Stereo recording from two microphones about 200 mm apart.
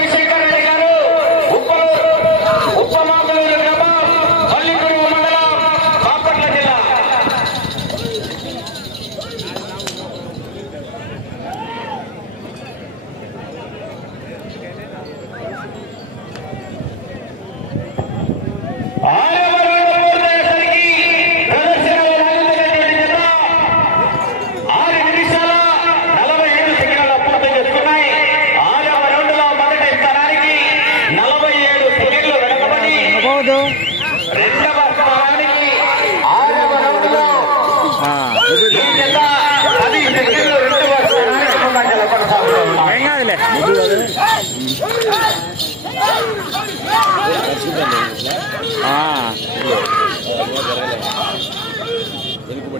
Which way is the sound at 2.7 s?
30° left (ahead or behind).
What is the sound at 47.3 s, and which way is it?
Chatter, centre (ahead or behind).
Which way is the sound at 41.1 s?
10° right (ahead or behind).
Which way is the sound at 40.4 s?
60° left (ahead or behind).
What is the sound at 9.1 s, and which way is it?
Vehicle, centre (ahead or behind).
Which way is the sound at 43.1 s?
15° right (ahead or behind).